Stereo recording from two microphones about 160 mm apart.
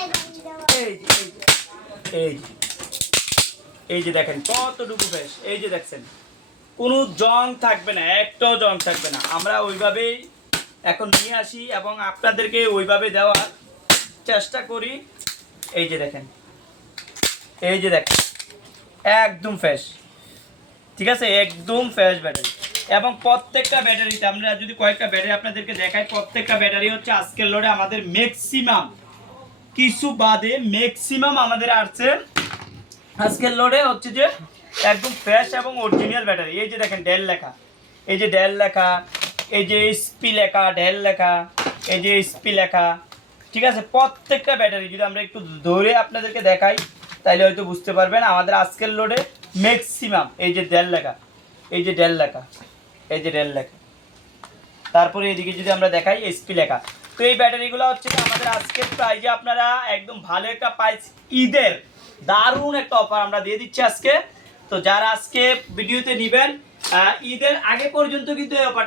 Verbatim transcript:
এই যে এই যে এই যে এই যে দেখেন কতটুকু ফ্রেশ, এই যে দেখছেন কোনো জং থাকবে না, একটাও জং থাকবে না। আমরা ওইভাবেই এখন নিয়ে আসি এবং আপনাদেরকে ওইভাবে দেওয়ার চেষ্টা করি। এই যে দেখেন এই যে দেখেন একদম ফ্রেশ, ঠিক আছে, একদম ফ্রেশ ব্যাটারি। এবং প্রত্যেকটা ব্যাটারিতে আমরা যদি কয়েকটা ব্যাটারি আপনাদেরকে দেখাই, প্রত্যেকটা ব্যাটারি হচ্ছে আজকের লোডে আমাদের ম্যাক্সিমাম, কিছু বাদে ম্যাক্সিমাম আমাদের আসছে আজকের লোডে হচ্ছে যে একদম ফ্রেশ এবং অরিজিনাল ব্যাটারি। এই যে দেখেন ডেল লেখা, এই যে ডেল লেখা, এই যে এসপি লেখা, ডেল লেখা, এই যে এসপি লেখা, ঠিক আছে। প্রত্যেকটা ব্যাটারি যদি আমরা একটু ধরে আপনাদেরকে দেখাই তাহলে হয়তো বুঝতে পারবেন আমাদের আজকের লোডে ম্যাক্সিমাম। এই যে ডেল লেখা, এই যে ডেল লেখা, এই যে ডেল লেখা, তারপরে এইদিকে যদি আমরা দেখাই এসপি লেখা। তো এই ব্যাটারিগুলো হচ্ছে আমাদের আজকের প্রাইজে আপনারা একদম ভালো একটা প্রাইস, ঈদের দারুণ একটা অফার আমরা দিয়ে দিচ্ছি আজকে। তো যারা আজকে ভিডিওতে নেবেন ঈদের আগে পর্যন্ত কিন্তু এই অফার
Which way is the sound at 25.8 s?
65° left (ahead or behind).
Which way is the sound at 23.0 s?
30° left (ahead or behind).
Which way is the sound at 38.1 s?
20° left (ahead or behind).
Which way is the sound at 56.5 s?
20° left (ahead or behind).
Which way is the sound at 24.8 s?
90° left.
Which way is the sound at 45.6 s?
20° left (ahead or behind).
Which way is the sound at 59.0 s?
10° left (ahead or behind).